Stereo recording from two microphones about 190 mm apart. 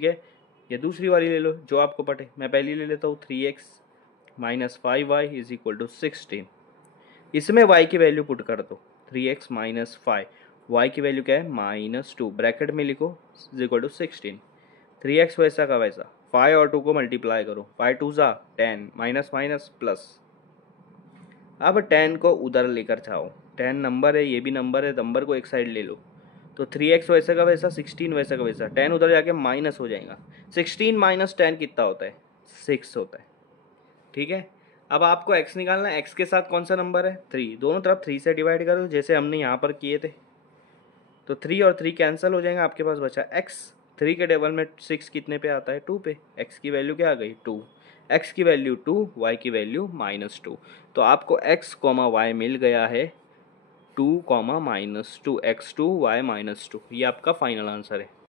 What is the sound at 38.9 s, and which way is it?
Speech, 65° left (ahead or behind).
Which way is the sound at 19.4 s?
60° left (ahead or behind).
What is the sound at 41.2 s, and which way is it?
Speech, 65° left (ahead or behind).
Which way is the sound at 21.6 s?
60° left (ahead or behind).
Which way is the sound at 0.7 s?
50° left (ahead or behind).